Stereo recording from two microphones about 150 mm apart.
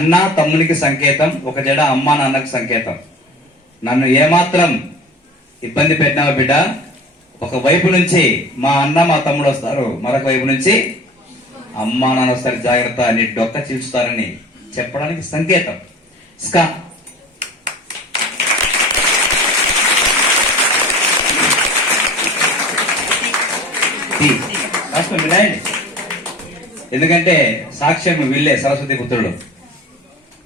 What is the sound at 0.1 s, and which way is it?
A man's voice, 30° left (ahead or behind).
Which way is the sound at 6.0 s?
30° left (ahead or behind).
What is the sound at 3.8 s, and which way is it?
A man's voice, 30° left (ahead or behind).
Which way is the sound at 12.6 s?
30° left (ahead or behind).